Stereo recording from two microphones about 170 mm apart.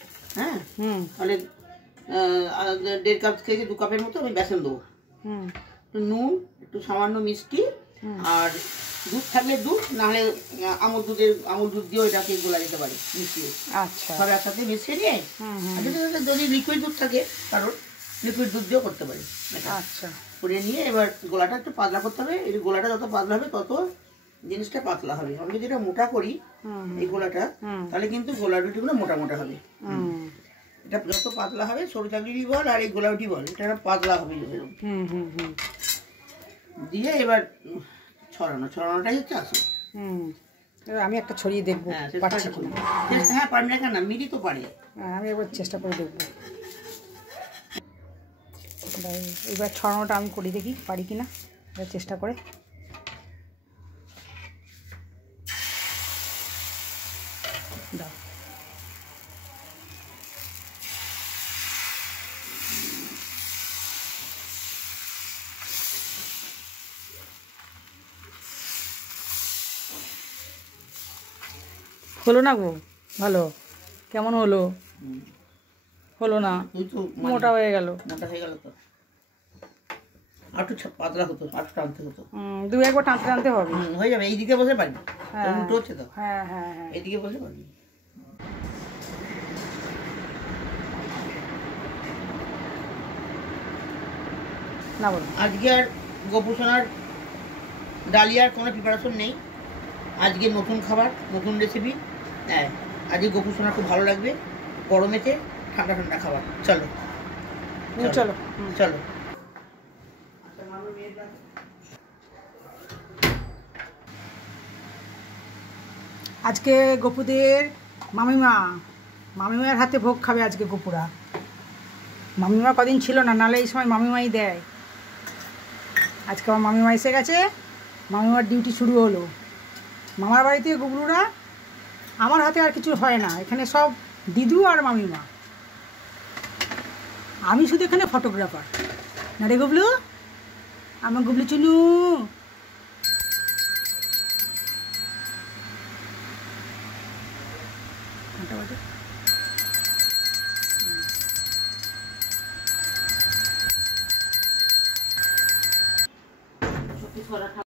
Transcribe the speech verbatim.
হ্যাঁ হুম তাহলে দেড় কাপ থেকে দু কাপের মতো আমি বেসন দেবো, হুম একটু নুন, একটু সামান্য মিষ্টি, আর দুধ থাকলে দুধ, নাহলে আমুল দুধের আমুল দুধ দিয়েও এটাকে গোলা যেতে পারে মিশিয়ে। আচ্ছা সব একসাথে মিশিয়ে নিয়ে যদি লিকুইড দুধ থাকে কারণ লিকুইড দুধ দিয়েও করতে পারি। আচ্ছা করে নিয়ে এবার গোলাটা একটু পাতলা করতে হবে। এই গোলাটা যত পাতলা হবে তত জিনিসটা পাতলা হবে। আমি যদি এটা মোটা করি এই গোলাটা তাহলে কিন্তু গোলা রুটিগুলো মোটা মোটা হবে। এটা যত পাতলা হবে, সরু চাকরি বল আর এই গোলা রুটি বল, এটা পাতলা হবে দিয়ে এবার ছড়ানো ছড়ানোটাই হচ্ছে আসল। আমি একটা ছড়িয়ে দেখবো হ্যাঁ পারবি না কেন, মিলি তো পারে, আমি একবার চেষ্টা করে দেখবো। এবার ছড়ানোটা আমি করি দেখি পারি কিনা, চেষ্টা করে। দাও হলো না গো, ভালো কেমন হলো? হলো না, মোটা হয়ে গেল। মোটা হয়ে গেল তো একটু পাতলা হতো, একটু টানতে হতো, দু একবার টানতে টানতে হবে, হয়ে যাবে। এইদিকে বসে পারবি, উল্টো হচ্ছে তো। হ্যাঁ হ্যাঁ হ্যাঁ এইদিকে বসে পারবি। না বল আজকে আর গোপুসোনার ডালিয়ার কোনো প্রিপারেশন নেই। আজকে নতুন খাবার, নতুন রেসিপি। হ্যাঁ আজকে গোপুসোনা খুব ভালো লাগবে গরমেতে ঠান্ডা ঠান্ডা খাবার। চলো চলো চলো আজকে গোপুদের মামিমা মামিমার হাতে ভোগ খাবে আজকে গোপুরা। মামিমা কদিন ছিল না, নাহলে এই সময় মামিমাই দেয়। আজকে আমার মামিমা এসে গেছে, মামিমার ডিউটি শুরু হলো। মামার বাড়িতে গুবলুরা আমার হাতে আর কিছু হয় না, এখানে সব দিদু আর মামিমা, আমি শুধু এখানে ফটোগ্রাফার। না রে গুবলু, আমার গুবলু চুনু।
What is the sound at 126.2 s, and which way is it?
Speech, 10° left (ahead or behind).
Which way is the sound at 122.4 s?
5° left (ahead or behind).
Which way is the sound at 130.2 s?
20° left (ahead or behind).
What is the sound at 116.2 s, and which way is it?
Speech, 25° left (ahead or behind).